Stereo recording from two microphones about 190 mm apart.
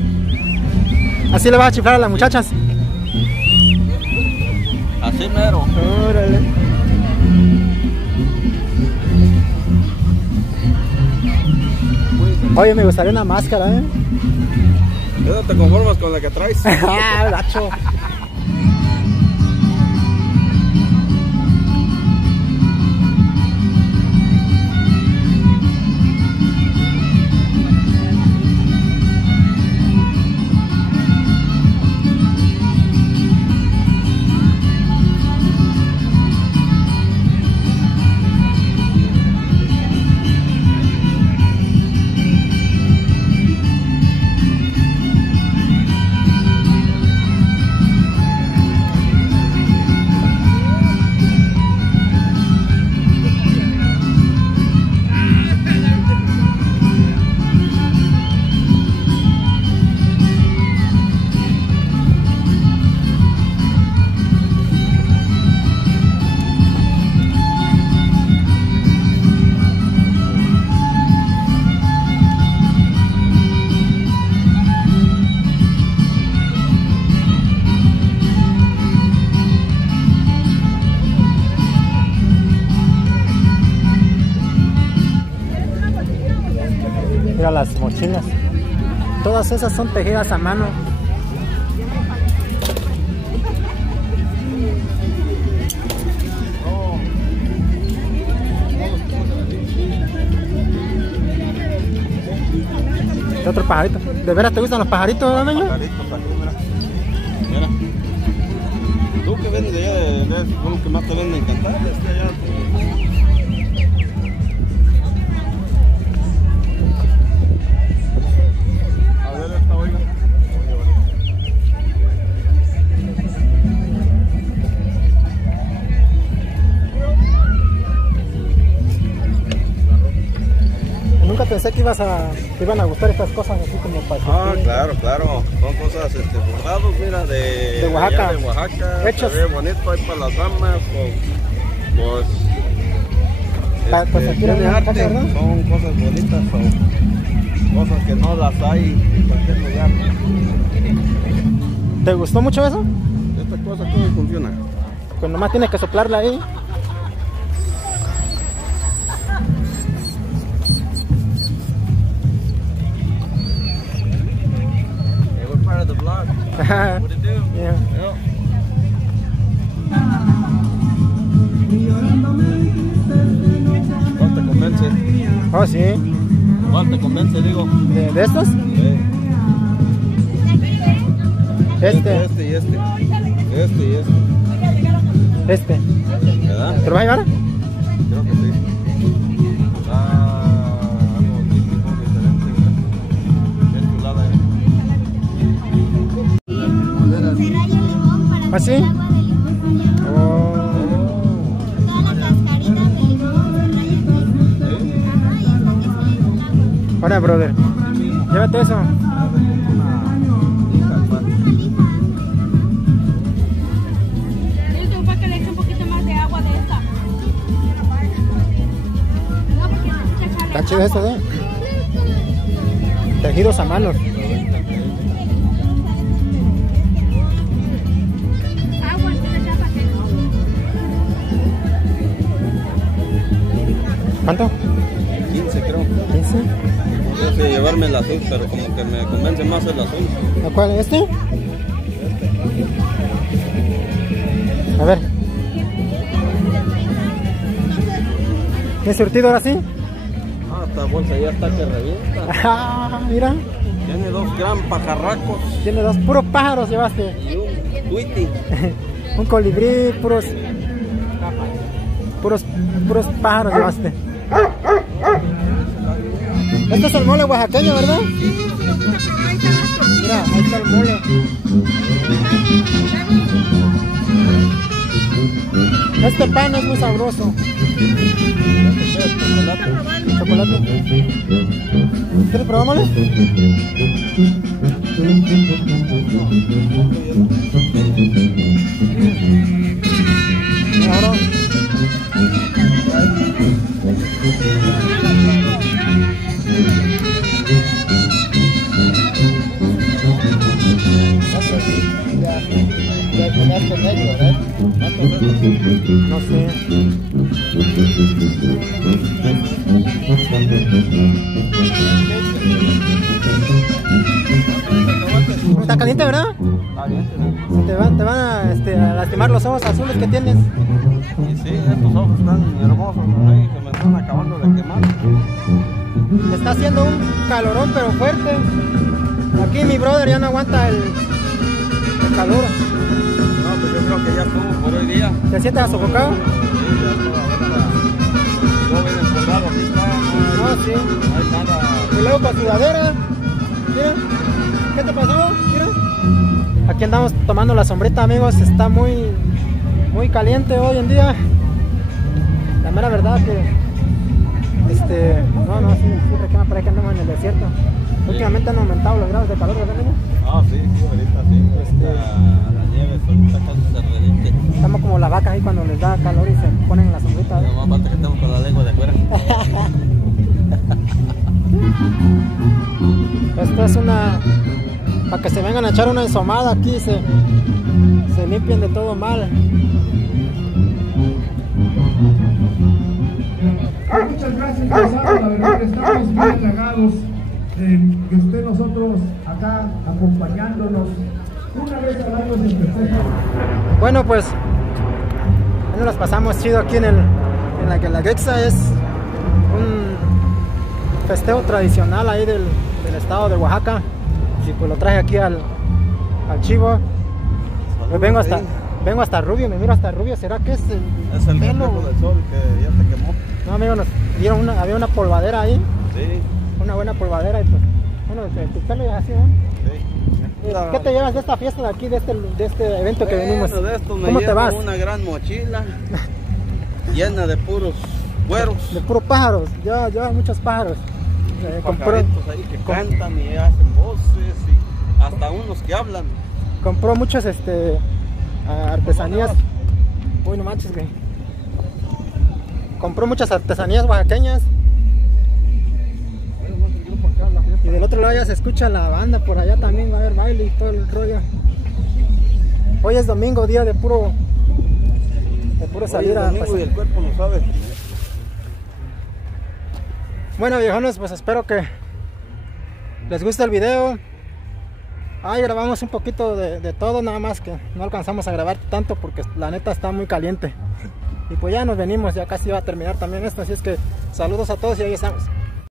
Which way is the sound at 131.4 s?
15° left (ahead or behind).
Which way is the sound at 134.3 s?
15° right (ahead or behind).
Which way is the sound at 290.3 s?
50° right (ahead or behind).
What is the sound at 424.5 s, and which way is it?
Speech, 5° right (ahead or behind).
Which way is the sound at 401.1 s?
Centre (ahead or behind).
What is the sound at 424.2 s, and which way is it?
Speech, 10° left (ahead or behind).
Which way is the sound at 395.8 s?
Centre (ahead or behind).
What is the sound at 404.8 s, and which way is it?
Speech, 5° left (ahead or behind).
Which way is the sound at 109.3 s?
40° left (ahead or behind).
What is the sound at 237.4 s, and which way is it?
Speech, 55° right (ahead or behind).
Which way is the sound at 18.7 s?
25° left (ahead or behind).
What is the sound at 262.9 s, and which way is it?
Speech, 10° left (ahead or behind).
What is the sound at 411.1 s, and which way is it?
Speech, 15° right (ahead or behind).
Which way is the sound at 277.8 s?
55° right (ahead or behind).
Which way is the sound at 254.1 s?
20° right (ahead or behind).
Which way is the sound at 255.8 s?
10° left (ahead or behind).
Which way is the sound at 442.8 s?
5° left (ahead or behind).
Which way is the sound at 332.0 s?
55° right (ahead or behind).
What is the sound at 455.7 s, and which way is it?
Speech, 15° left (ahead or behind).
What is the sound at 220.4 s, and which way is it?
Speech, 20° right (ahead or behind).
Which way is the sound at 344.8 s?
40° right (ahead or behind).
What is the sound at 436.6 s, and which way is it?
Speech, 10° left (ahead or behind).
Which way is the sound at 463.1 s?
5° right (ahead or behind).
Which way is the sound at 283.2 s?
50° right (ahead or behind).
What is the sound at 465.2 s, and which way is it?
Speech, centre (ahead or behind).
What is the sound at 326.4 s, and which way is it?
A man's voice, 5° right (ahead or behind).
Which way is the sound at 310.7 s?
45° right (ahead or behind).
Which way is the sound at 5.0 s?
5° right (ahead or behind).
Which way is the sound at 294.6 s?
55° right (ahead or behind).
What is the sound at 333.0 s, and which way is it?
Music, 50° right (ahead or behind).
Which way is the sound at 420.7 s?
5° left (ahead or behind).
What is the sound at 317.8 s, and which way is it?
A man's voice, 20° right (ahead or behind).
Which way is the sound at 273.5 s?
40° right (ahead or behind).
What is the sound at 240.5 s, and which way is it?
Speech, 20° left (ahead or behind).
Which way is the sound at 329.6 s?
5° right (ahead or behind).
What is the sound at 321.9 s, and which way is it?
Speech, 15° left (ahead or behind).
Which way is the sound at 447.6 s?
40° left (ahead or behind).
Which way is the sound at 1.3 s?
Centre (ahead or behind).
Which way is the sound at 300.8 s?
55° right (ahead or behind).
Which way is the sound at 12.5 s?
20° left (ahead or behind).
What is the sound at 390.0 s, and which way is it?
Speech, 50° left (ahead or behind).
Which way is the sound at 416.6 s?
Centre (ahead or behind).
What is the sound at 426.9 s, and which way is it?
Speech, centre (ahead or behind).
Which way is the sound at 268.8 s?
55° right (ahead or behind).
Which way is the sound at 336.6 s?
50° right (ahead or behind).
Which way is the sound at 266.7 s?
10° left (ahead or behind).